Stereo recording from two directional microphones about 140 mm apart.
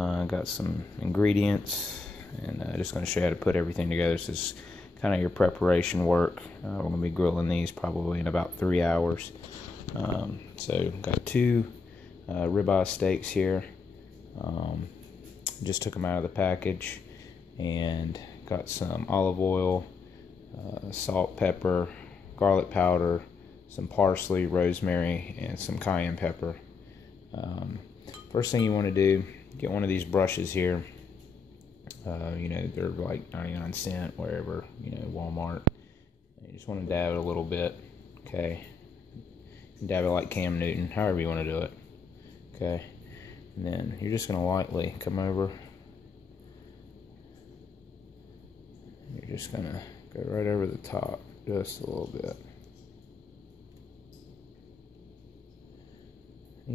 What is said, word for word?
I uh, got some ingredients, and I'm uh, just going to show you how to put everything together. This is kind of your preparation work. Uh, we're going to be grilling these probably in about three hours. Um, so got two uh, ribeye steaks here. Um, just took them out of the package, and got some olive oil, uh, salt, pepper, garlic powder, some parsley, rosemary, and some cayenne pepper. Um, first thing you want to do, get one of these brushes here. Uh, you know, they're like ninety-nine cents wherever, you know, Walmart. You just want to dab it a little bit, okay? Dab it like Cam Newton, however you want to do it, okay? And then you're just going to lightly come over. You're just going to go right over the top, just a little bit.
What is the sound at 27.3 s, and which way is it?
Speech, 30° left (ahead or behind).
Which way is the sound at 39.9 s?
15° left (ahead or behind).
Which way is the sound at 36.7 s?
15° left (ahead or behind).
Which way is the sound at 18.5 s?
20° left (ahead or behind).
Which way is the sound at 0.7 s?
15° left (ahead or behind).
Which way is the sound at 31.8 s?
15° left (ahead or behind).